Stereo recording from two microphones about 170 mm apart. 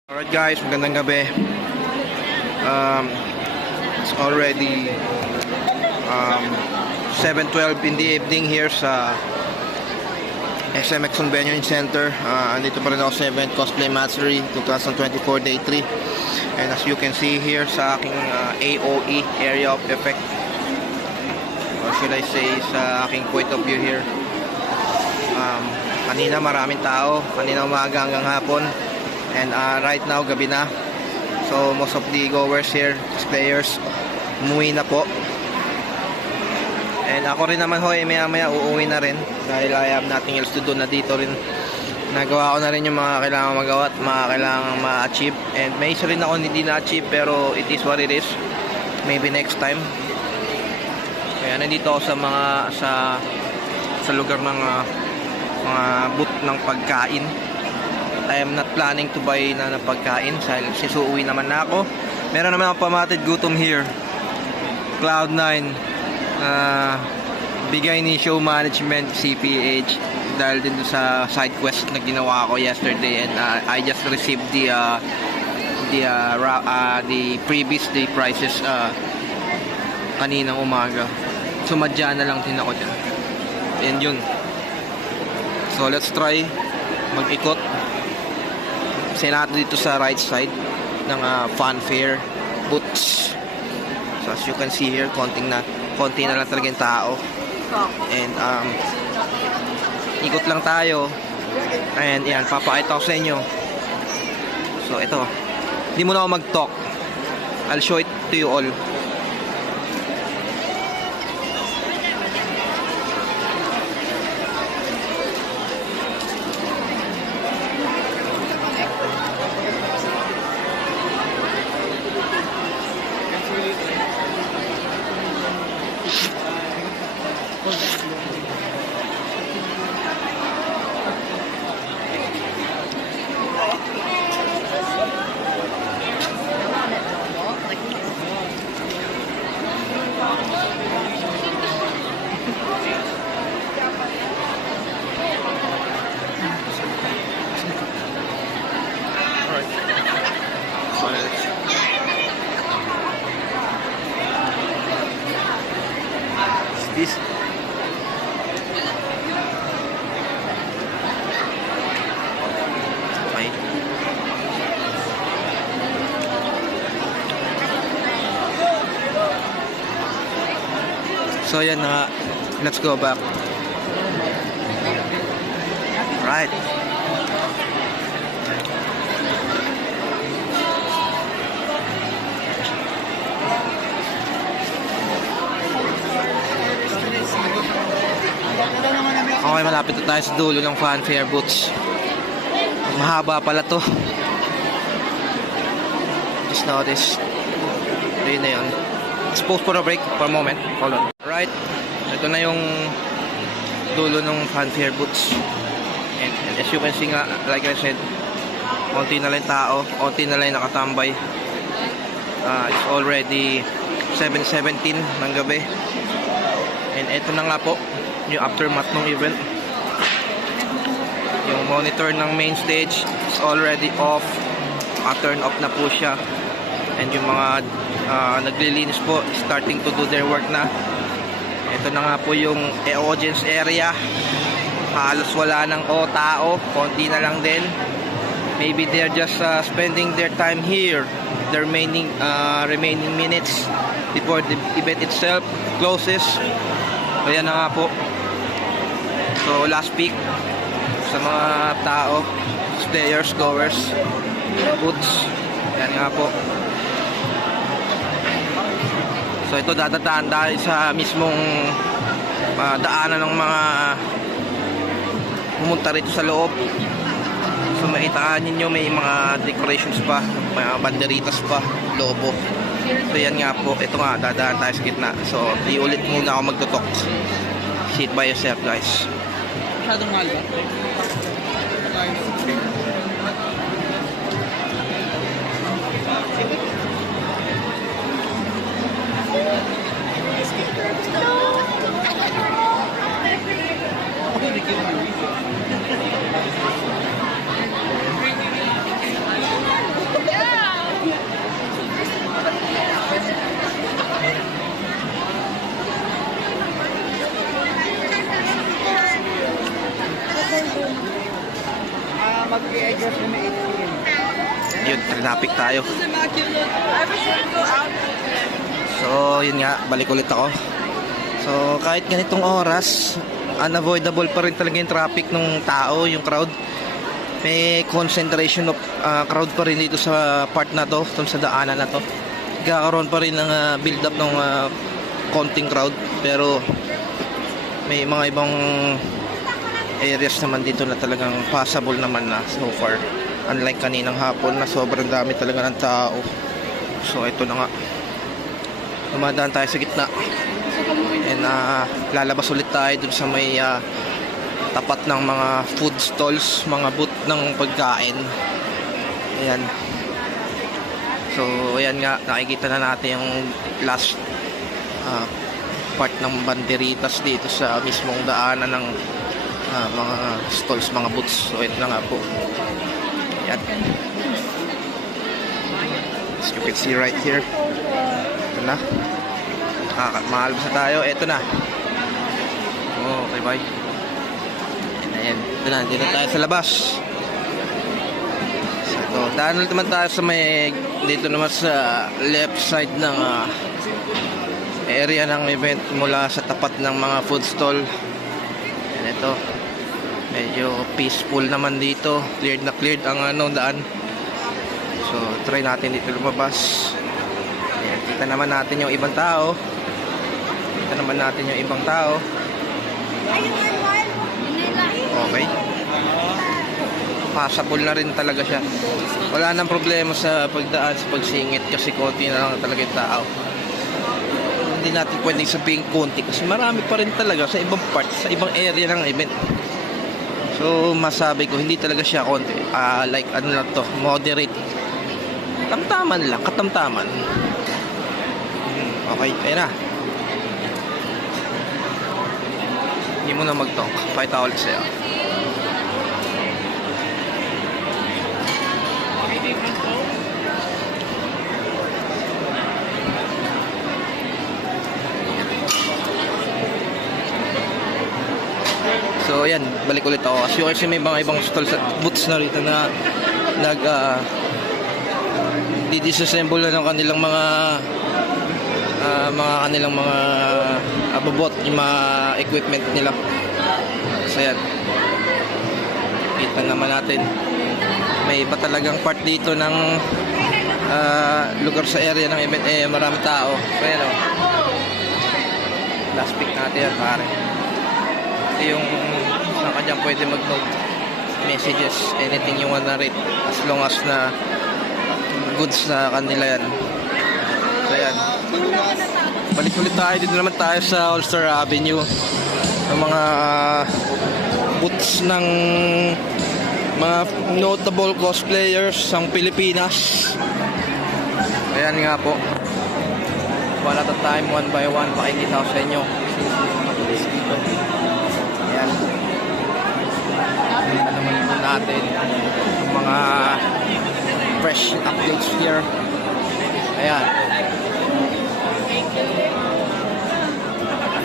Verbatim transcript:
Alright guys, magandang gabi. Um, it's already um, seven twelve in the evening here sa S M X Convention Center. Uh, andito pa rin ako sa event Cosplay Mastery twenty twenty-four Day three. And as you can see here sa aking uh, A O E, Area of Effect, or should I say sa aking point of view here, um, kanina maraming tao, kanina umaga hanggang hapon. And uh, right now, gabi na. So, most of the goers here, players, umuwi na po. And ako rin naman ho, eh, maya maya uuwi na rin. Dahil I have nothing else to do na dito rin. Nagawa ko na rin yung mga kailangan magawa at mga kailangan ma-achieve. And may isa rin ako hindi na-achieve, pero it is what it is. Maybe next time. Kaya nandito ako sa mga, sa, sa lugar ng uh, mga booth ng pagkain. I am not planning to buy na ng pagkain dahil sisuuwi naman na ako. Meron naman ako pamatid gutom here. Cloud nine. Uh, bigay ni show management C P H dahil din sa side quest na ginawa ko yesterday, and uh, I just received the uh, the uh, uh, the previous day prices uh, kaninang umaga. Sumadya na lang din ako dyan. And yun. So let's try mag-ikot. Natin dito sa right side ng uh, fanfare booths. So as you can see here, konting na konti na lang talaga yung tao. And um, ikot lang tayo. And yan, papakita ko sa inyo. So ito, hindi muna ako mag-talk. I'll show it to you all. This okay. So yan na, let's go back. Right. Okay, malapit na tayo sa dulo ng fanfare booths. Mahaba pala to. Just notice. Ayun na yun. Let's pause for a break for a moment. Hold on. Right. Ito na yung dulo ng fanfare booths. And, and as you can see nga, like I said, konti na lang tao, konti na lang nakatambay. Uh, it's already seven seventeen ng gabi. And ito na nga po yung aftermath ng event. Yung monitor ng main stage is already off. Uh, turn off na po siya. And yung mga uh, naglilinis po starting to do their work na. Ito na nga po yung audience area. Halos wala nang o tao, konti na lang din. Maybe they're just uh, spending their time here, their remaining uh, remaining minutes before the event itself closes. Ayan na nga po. So last peek sa mga tao, players, goers, booths. Ayan nga po. So ito dadataan dahil sa mismong uh, daanan ng mga pumunta rito sa loob. So maitaan ninyo may mga decorations pa, may mga banderitas pa, lobo. So yan nga po, ito nga, dadaan tayo sa gitna. So di ulit muna ako magtutok. See it by yourself guys. Masyadong mahal ba? Yun, traffic tayo. So, yun nga, balik ulit ako. So, kahit ganitong oras, unavoidable pa rin talaga yung traffic ng tao, yung crowd. May concentration of uh, crowd pa rin dito sa part na to, sa daanan na to. Kakaroon pa rin ng uh, build up ng uh, konting crowd, pero may mga ibang areas naman dito na talagang passable naman na so far, unlike kaninang hapon na sobrang dami talaga ng tao. So ito na nga, dumadaan tayo sa gitna and uh, lalabas ulit tayo dun sa may uh, tapat ng mga food stalls, mga booth ng pagkain. Ayan, so ayan nga, nakikita na natin yung last uh, part ng banderitas dito sa mismong daanan ng Ah, mga stalls, mga booths. So ito na nga po. Yan. As you can see right here. Ito na. Maalabas na tayo. Ito na. Oh, okay, bye. Ayan. Ito na. Dito tayo sa labas. So ito. Daan ulit naman tayo sa may, dito naman sa left side ng uh, area ng event mula sa tapat ng mga food stall. Ayan, ito. Medyo peaceful naman dito. Cleared na cleared ang ano, daan. So try natin dito lumabas. Ayan, kita naman natin yung ibang tao. Kita naman natin yung ibang tao. Okay. Passable na rin talaga siya. Wala nang problema sa pagdaan, sa pagsingit, kasi konti na lang talaga yung tao. Hindi natin pwedeng sabihin konti kasi marami pa rin talaga sa ibang part, sa ibang area ng event. So masabi ko hindi talaga siya konti, uh, like ano na to, moderate, tamtaman lang, katamtaman. Okay, kaya na. Hindi mo na mag-talk, pakita ulit sa'yo. So ayan, balik ulit ako. Kasi kasi may mga ibang stalls at booths na rito na nag uh, di-disassemble na ng kanilang mga uh, mga kanilang mga abobot, yung mga equipment nila. So ayan, kita naman natin may iba talagang part dito ng uh, lugar sa area ng event, eh marami tao. Pero last pick natin yan, pare. Yung saan ka dyan pwede mag-note messages, anything you wanna read, as long as na goods na kanila yan. So yan, balik ulit tayo. Dito naman tayo sa All-Star Avenue, ng mga booths ng mga notable cosplayers ng Pilipinas. Ayan nga po, one at a time, one by one, pakikita ko sa inyo. Ayan, kita naman po natin yung mga fresh updates here. Ayan.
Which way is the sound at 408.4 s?
15° left (ahead or behind).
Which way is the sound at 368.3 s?
15° left (ahead or behind).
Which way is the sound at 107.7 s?
10° left (ahead or behind).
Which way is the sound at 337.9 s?
20° left (ahead or behind).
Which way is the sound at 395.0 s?
10° left (ahead or behind).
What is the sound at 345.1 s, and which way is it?
A man's voice, 20° left (ahead or behind).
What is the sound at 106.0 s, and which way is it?
A man's voice, 25° left (ahead or behind).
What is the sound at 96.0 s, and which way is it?
Speech, 10° left (ahead or behind).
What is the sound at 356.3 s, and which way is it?
A man's voice, 25° left (ahead or behind).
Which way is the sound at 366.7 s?
30° left (ahead or behind).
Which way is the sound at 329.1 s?
15° left (ahead or behind).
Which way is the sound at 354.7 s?
10° left (ahead or behind).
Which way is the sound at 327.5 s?
15° left (ahead or behind).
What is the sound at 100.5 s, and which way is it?
A man's voice, 25° left (ahead or behind).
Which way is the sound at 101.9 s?
10° left (ahead or behind).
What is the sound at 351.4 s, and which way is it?
A man's voice, 15° left (ahead or behind).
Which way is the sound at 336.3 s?
30° left (ahead or behind).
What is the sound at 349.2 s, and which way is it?
Speech, 10° left (ahead or behind).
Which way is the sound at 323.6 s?
20° left (ahead or behind).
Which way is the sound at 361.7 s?
10° left (ahead or behind).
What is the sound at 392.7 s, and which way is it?
A man's voice, 25° left (ahead or behind).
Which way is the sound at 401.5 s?
10° left (ahead or behind).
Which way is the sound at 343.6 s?
Centre (ahead or behind).